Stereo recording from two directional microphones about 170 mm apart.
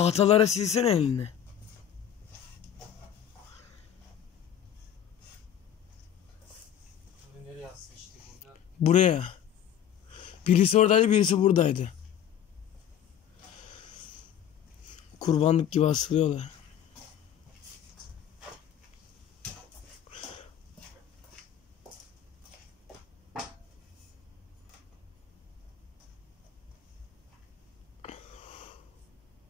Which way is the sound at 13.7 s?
25° left (ahead or behind).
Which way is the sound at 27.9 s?
40° left (ahead or behind).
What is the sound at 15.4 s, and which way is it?
Speech, 40° left (ahead or behind).